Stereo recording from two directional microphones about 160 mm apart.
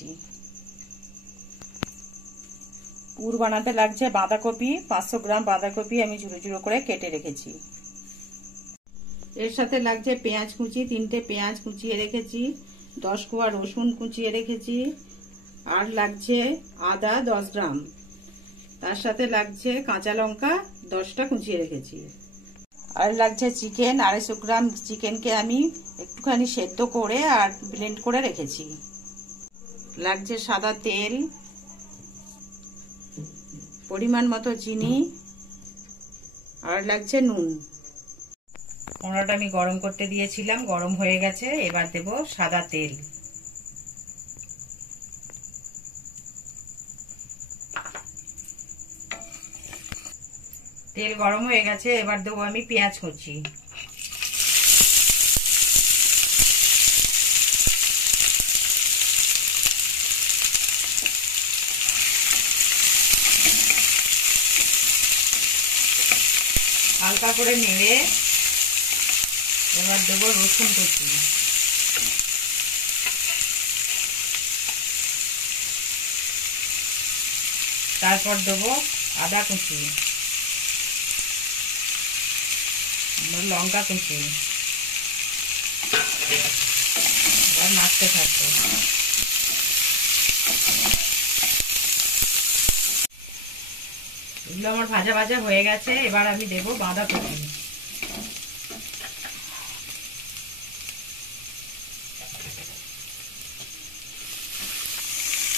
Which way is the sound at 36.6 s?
25° right (ahead or behind).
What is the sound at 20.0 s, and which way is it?
Speech, 65° right (ahead or behind).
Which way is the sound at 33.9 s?
20° right (ahead or behind).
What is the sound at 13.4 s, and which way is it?
Speech, 45° right (ahead or behind).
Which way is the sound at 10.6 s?
30° right (ahead or behind).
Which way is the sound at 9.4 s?
50° right (ahead or behind).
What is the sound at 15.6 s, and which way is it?
Speech, 40° right (ahead or behind).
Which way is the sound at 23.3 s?
20° right (ahead or behind).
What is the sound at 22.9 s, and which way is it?
Speech, 35° right (ahead or behind).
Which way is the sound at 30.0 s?
30° right (ahead or behind).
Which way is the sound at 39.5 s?
40° right (ahead or behind).